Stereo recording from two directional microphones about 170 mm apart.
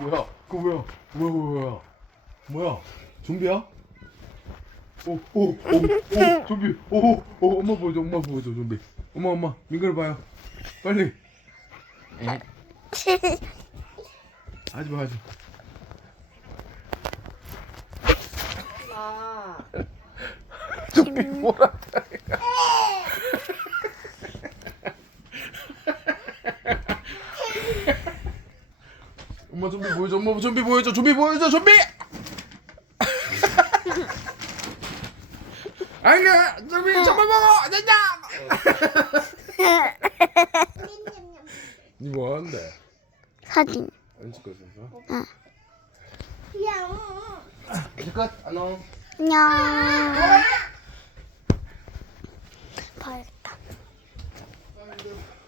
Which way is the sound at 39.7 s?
20° left (ahead or behind).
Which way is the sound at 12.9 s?
Centre (ahead or behind).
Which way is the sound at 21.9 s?
60° right (ahead or behind).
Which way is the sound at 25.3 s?
40° right (ahead or behind).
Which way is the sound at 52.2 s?
20° left (ahead or behind).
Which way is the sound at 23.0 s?
60° right (ahead or behind).